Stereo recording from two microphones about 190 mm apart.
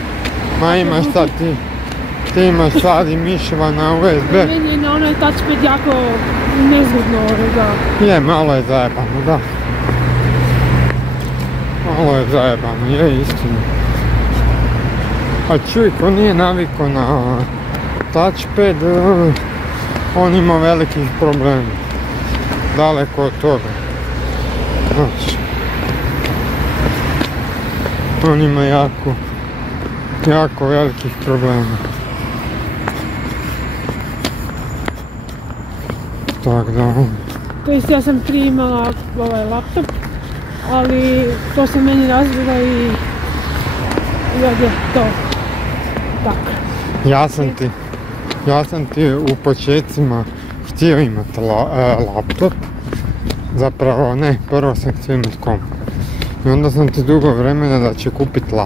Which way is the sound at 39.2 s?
30° right (ahead or behind).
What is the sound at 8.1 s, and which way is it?
Speech, centre (ahead or behind).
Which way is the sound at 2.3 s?
Centre (ahead or behind).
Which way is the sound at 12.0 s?
5° left (ahead or behind).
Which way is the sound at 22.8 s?
Centre (ahead or behind).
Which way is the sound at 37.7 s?
25° right (ahead or behind).